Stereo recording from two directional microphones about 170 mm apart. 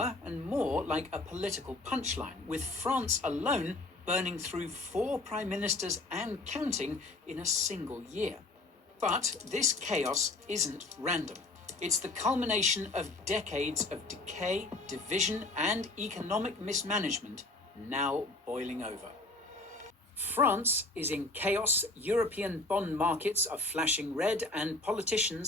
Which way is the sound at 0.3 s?
5° right (ahead or behind).